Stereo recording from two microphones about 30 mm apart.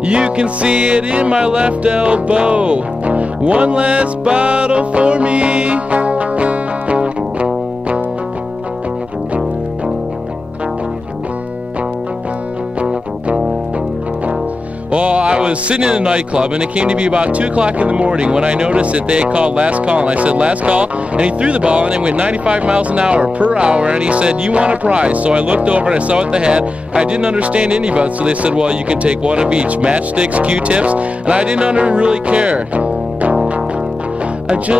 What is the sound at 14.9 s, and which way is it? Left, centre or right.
Speech, right.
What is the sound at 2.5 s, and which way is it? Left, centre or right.
Music, right.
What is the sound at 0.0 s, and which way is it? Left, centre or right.
Speech, right.